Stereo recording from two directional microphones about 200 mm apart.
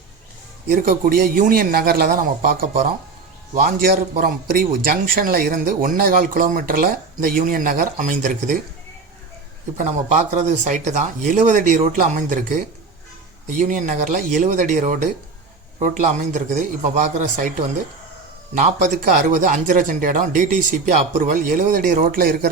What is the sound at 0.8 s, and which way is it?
A man's voice, 40° right (ahead or behind).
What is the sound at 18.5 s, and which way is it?
Speech, 40° right (ahead or behind).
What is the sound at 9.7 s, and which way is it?
Speech, 35° right (ahead or behind).